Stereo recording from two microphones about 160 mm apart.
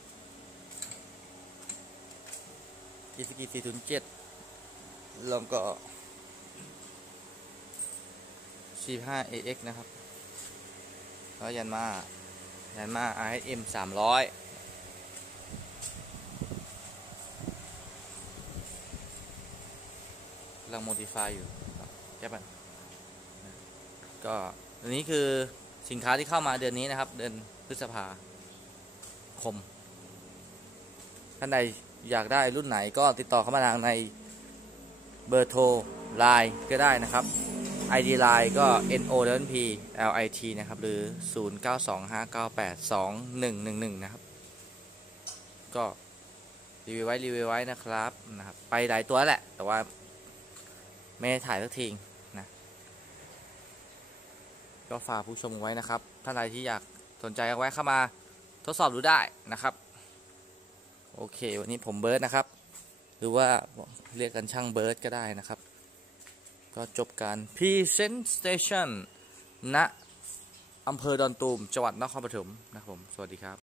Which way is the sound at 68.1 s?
5° left (ahead or behind).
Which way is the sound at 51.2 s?
10° right (ahead or behind).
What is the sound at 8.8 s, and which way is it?
Speech, centre (ahead or behind).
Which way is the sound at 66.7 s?
20° right (ahead or behind).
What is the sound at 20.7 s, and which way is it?
Speech, 5° left (ahead or behind).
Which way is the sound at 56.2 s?
10° left (ahead or behind).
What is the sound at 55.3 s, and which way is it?
Speech, 25° left (ahead or behind).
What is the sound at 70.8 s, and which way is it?
Speech, 25° left (ahead or behind).